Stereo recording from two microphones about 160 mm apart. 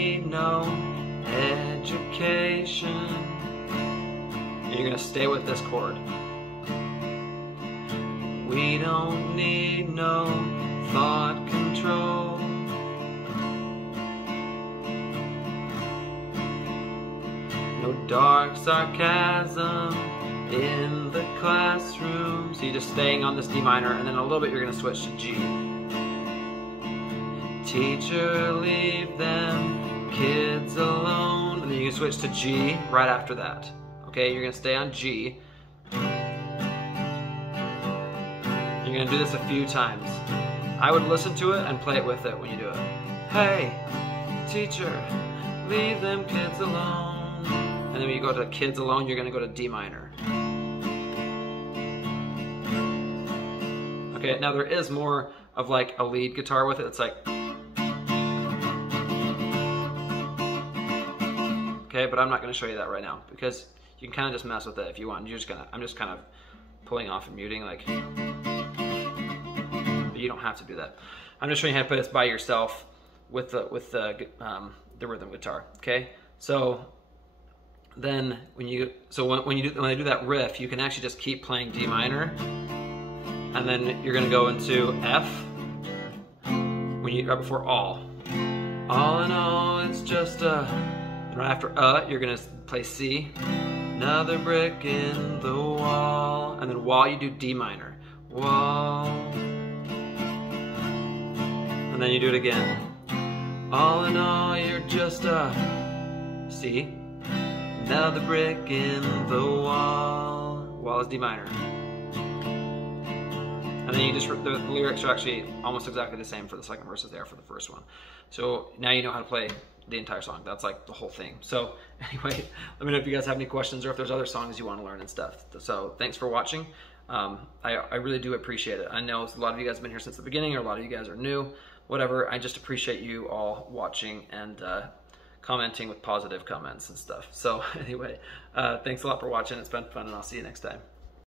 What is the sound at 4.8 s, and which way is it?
Music, centre (ahead or behind).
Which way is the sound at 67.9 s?
20° left (ahead or behind).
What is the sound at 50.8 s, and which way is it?
Music, 35° left (ahead or behind).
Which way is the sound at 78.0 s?
Centre (ahead or behind).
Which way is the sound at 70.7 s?
Centre (ahead or behind).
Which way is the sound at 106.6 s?
Centre (ahead or behind).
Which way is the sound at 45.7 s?
Centre (ahead or behind).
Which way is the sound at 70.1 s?
Centre (ahead or behind).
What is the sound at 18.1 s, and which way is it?
Music, 5° left (ahead or behind).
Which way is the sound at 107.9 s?
Centre (ahead or behind).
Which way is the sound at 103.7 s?
5° right (ahead or behind).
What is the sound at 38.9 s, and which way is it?
Speech, centre (ahead or behind).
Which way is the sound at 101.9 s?
Centre (ahead or behind).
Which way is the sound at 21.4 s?
Centre (ahead or behind).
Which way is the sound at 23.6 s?
5° left (ahead or behind).